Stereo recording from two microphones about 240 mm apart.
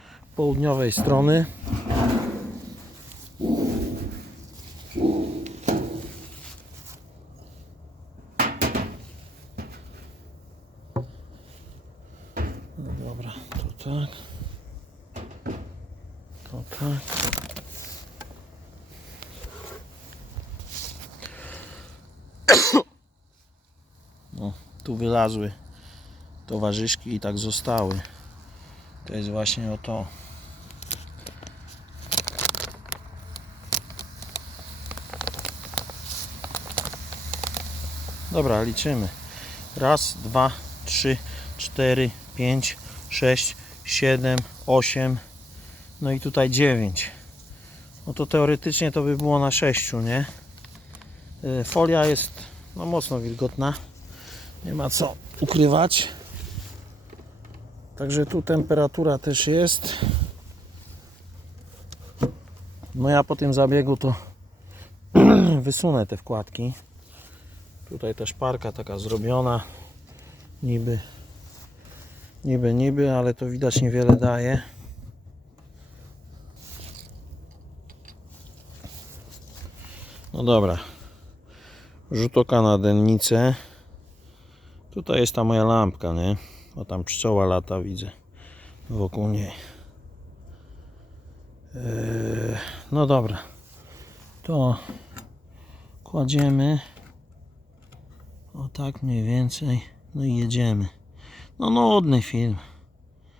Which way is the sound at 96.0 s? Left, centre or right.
Centre.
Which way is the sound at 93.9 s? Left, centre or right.
Centre.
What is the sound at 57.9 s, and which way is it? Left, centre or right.
Speech, centre.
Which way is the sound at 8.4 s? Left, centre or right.
Right.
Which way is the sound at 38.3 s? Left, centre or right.
Centre.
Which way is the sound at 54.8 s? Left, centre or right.
Centre.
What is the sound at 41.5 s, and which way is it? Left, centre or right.
Speech, centre.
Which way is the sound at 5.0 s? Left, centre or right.
Right.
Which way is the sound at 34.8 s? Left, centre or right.
Centre.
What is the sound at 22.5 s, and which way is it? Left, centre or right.
Cough, centre.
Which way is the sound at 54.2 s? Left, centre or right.
Centre.